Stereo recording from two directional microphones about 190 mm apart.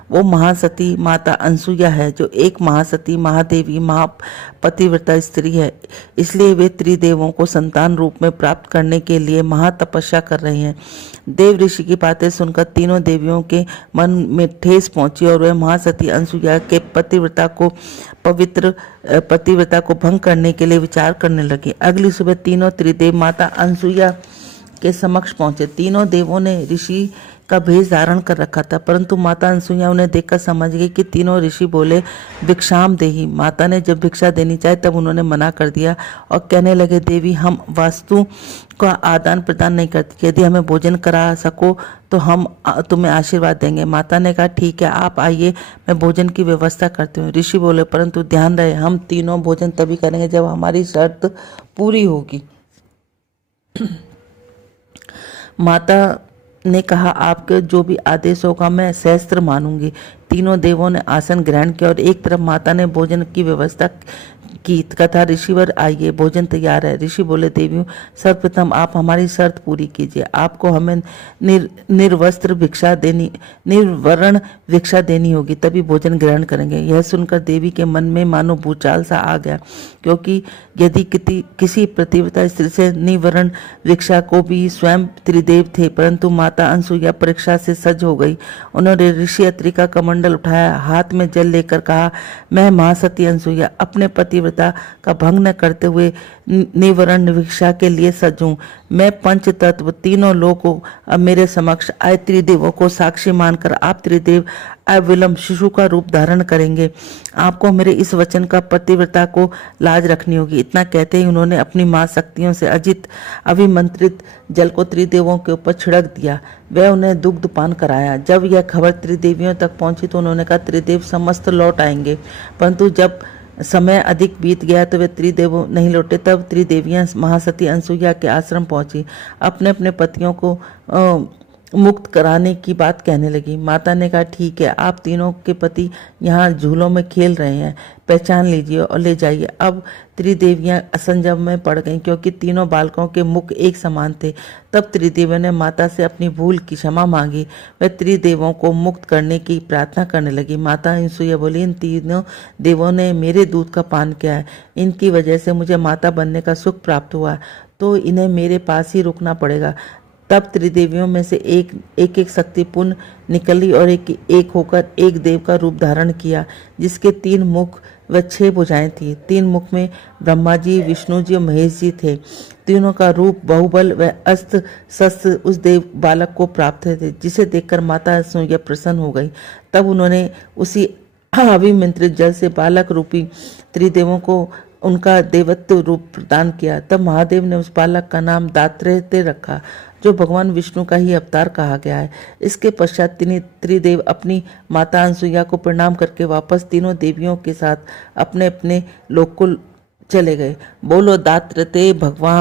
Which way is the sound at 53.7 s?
25° right (ahead or behind).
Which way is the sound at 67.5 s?
40° right (ahead or behind).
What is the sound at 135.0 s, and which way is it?
Speech, 35° right (ahead or behind).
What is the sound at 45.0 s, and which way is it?
A man's voice, 45° right (ahead or behind).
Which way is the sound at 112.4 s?
45° right (ahead or behind).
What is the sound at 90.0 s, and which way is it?
Speech, 35° right (ahead or behind).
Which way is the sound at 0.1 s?
40° right (ahead or behind).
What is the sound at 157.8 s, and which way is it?
Speech, 35° right (ahead or behind).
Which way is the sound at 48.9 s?
30° right (ahead or behind).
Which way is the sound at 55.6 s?
35° right (ahead or behind).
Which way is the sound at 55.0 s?
40° right (ahead or behind).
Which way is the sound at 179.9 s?
40° right (ahead or behind).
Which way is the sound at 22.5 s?
40° right (ahead or behind).